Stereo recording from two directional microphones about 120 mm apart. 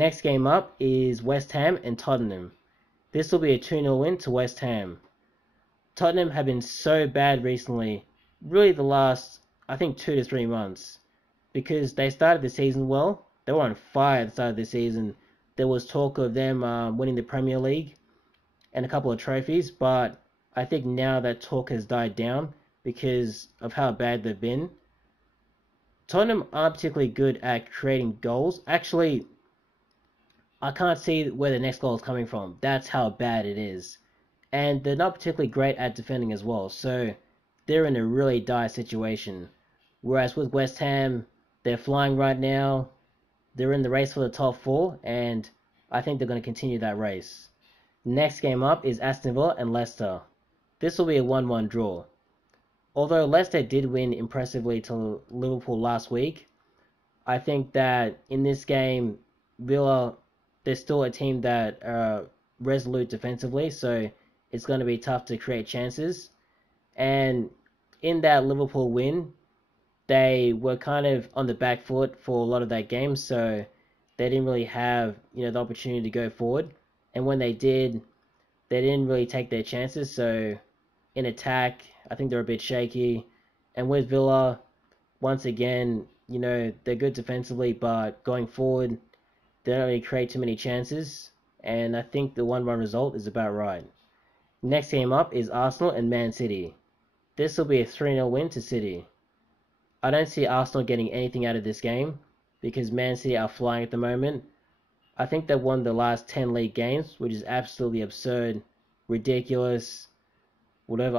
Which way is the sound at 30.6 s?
15° right (ahead or behind).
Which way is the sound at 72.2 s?
Centre (ahead or behind).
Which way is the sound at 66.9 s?
15° right (ahead or behind).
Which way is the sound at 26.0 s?
15° right (ahead or behind).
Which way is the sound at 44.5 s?
15° right (ahead or behind).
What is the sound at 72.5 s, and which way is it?
Speech, 10° right (ahead or behind).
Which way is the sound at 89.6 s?
15° right (ahead or behind).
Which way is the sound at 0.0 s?
20° right (ahead or behind).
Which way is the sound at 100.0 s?
15° right (ahead or behind).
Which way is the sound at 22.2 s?
15° right (ahead or behind).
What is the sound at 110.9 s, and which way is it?
Speech, 15° right (ahead or behind).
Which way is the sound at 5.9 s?
15° right (ahead or behind).